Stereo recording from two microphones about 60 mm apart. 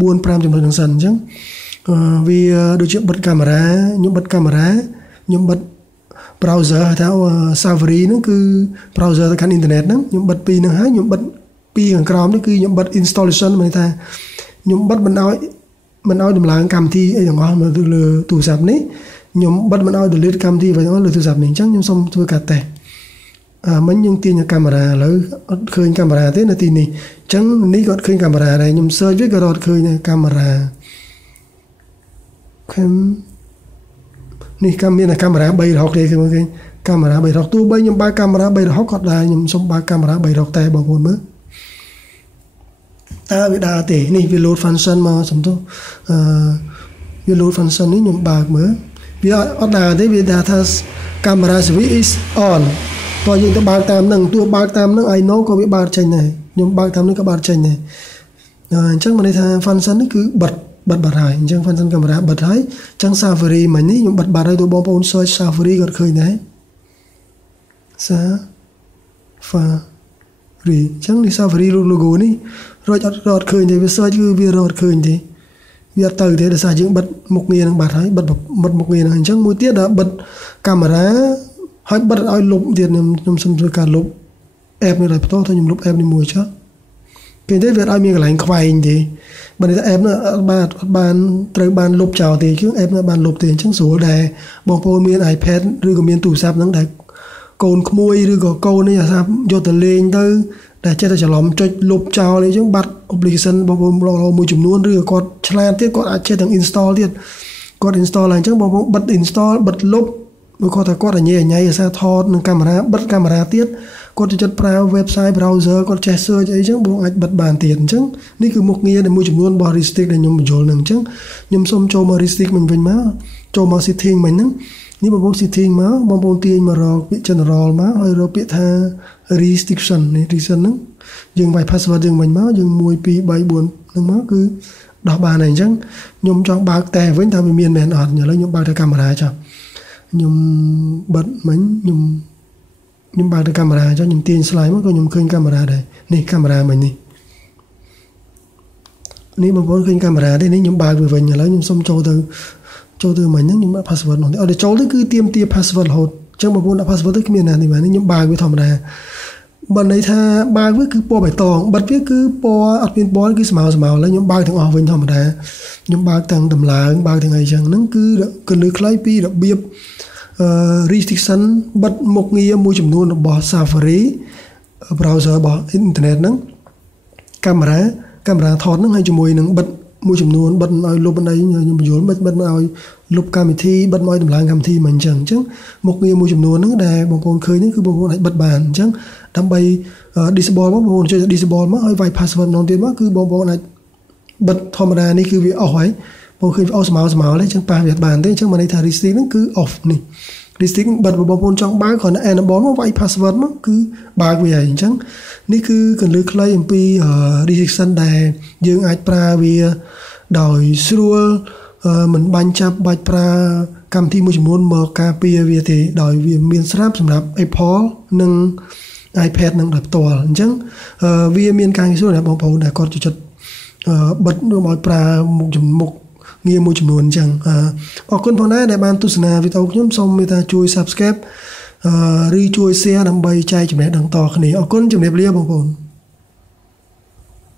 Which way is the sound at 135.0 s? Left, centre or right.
Left.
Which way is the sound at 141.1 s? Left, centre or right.
Left.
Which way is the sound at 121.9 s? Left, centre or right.
Left.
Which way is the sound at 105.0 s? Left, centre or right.
Left.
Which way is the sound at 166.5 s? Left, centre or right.
Left.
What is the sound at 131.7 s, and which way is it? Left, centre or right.
Speech, left.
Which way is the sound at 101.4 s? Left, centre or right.
Left.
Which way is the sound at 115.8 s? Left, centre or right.
Left.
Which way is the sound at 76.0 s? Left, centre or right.
Left.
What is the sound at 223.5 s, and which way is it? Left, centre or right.
Speech, left.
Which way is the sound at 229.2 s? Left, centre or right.
Centre.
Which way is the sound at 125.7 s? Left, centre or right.
Left.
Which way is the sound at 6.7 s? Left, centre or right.
Centre.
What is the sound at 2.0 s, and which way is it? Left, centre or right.
Speech, left.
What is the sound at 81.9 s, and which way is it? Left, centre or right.
Speech, left.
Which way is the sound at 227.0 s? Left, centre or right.
Centre.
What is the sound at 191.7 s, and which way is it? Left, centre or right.
Speech, left.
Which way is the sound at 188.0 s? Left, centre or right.
Left.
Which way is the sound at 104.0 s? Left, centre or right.
Left.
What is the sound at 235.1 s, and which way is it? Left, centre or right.
A man's voice, centre.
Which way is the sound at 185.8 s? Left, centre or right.
Left.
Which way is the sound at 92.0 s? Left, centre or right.
Left.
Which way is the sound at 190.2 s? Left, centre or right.
Left.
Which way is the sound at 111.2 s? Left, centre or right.
Left.